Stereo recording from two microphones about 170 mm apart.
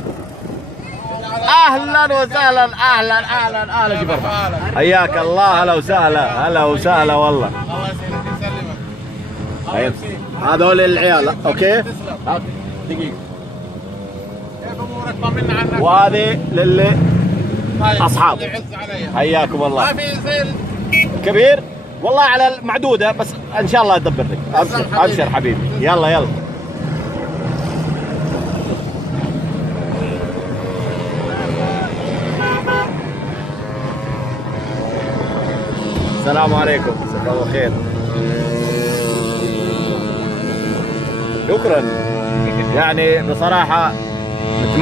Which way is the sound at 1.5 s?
5° right (ahead or behind).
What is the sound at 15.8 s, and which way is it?
A man's voice, 10° right (ahead or behind).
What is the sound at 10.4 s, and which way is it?
A man's voice, 25° right (ahead or behind).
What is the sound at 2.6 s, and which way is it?
A man's voice, centre (ahead or behind).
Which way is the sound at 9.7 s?
10° right (ahead or behind).